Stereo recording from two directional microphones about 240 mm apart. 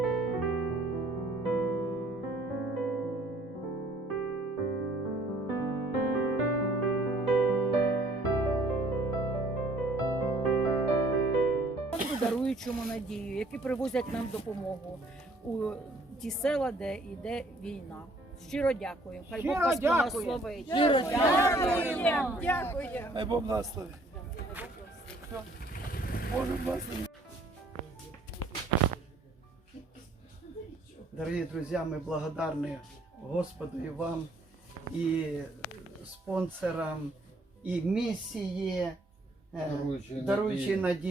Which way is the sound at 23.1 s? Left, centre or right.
Centre.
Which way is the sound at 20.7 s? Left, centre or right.
Left.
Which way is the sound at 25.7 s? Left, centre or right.
Left.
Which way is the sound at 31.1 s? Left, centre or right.
Centre.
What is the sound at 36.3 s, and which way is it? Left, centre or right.
A man's voice, centre.